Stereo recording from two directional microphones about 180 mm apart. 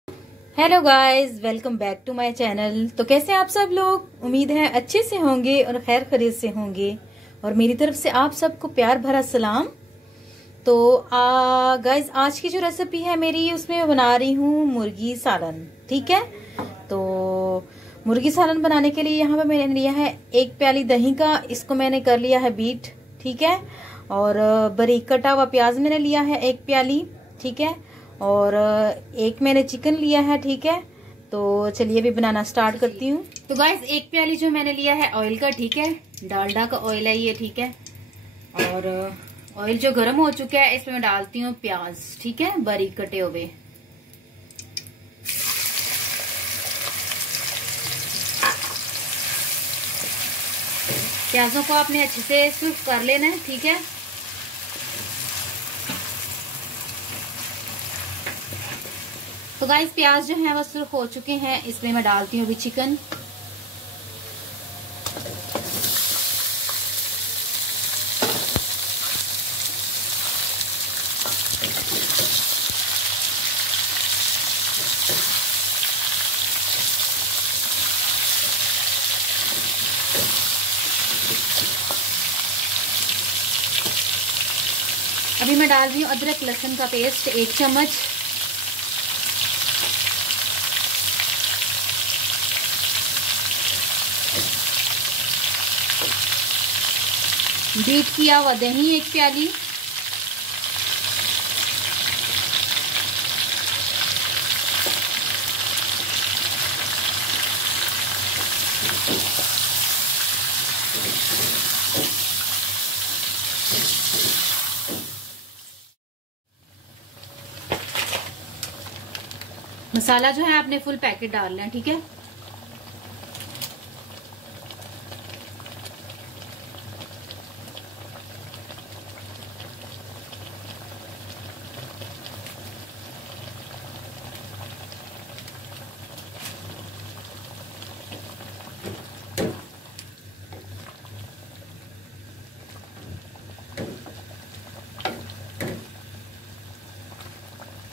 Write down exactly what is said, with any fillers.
Hello guys, welcome back to my channel. तो कैसे आप सब लोग? उम्मीद है अच्छे से होंगे और खैर खैरियत से होंगे और मेरी तरफ से आप सबको प्यार भरा सलाम। तो आ, गाइस आज की जो रेसिपी है मेरी, उसमें मैं बना रही हूँ मुर्गी सालन। ठीक है, तो मुर्गी सालन बनाने के लिए यहाँ पे मैंने लिया है एक प्याली दही का, इसको मैंने कर लिया है बीट। ठीक है, और बारीक कटा हुआ प्याज मैंने लिया है एक प्याली। ठीक है, और एक मैंने चिकन लिया है। ठीक है, तो चलिए अभी बनाना स्टार्ट करती हूँ। तो गाइस एक प्याली जो मैंने लिया है ऑयल का, ठीक है, डालडा का ऑयल है ये। ठीक है, और ऑयल जो गर्म हो चुका है इसमें मैं डालती हूँ प्याज। ठीक है, बारीक कटे हुए। प्याजों को आपने अच्छे से स्विफ्ट कर लेना है। ठीक है, तो गाइस प्याज जो है वो सिर्फ हो चुके हैं, इसमें मैं डालती हूँ अभी चिकन। अभी मैं डाल रही हूँ अदरक लहसुन का पेस्ट एक चम्मच। बीट किया हुआ दही एक प्याली। मसाला जो है आपने फुल पैकेट डालना है। ठीक है,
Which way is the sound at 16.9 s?
5° right (ahead or behind).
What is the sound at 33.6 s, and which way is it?
A woman's voice, 45° right (ahead or behind).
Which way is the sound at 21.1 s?
Centre (ahead or behind).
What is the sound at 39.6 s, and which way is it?
A woman's voice, 40° right (ahead or behind).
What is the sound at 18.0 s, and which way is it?
A woman's voice, centre (ahead or behind).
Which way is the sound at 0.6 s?
Centre (ahead or behind).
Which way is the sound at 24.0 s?
Centre (ahead or behind).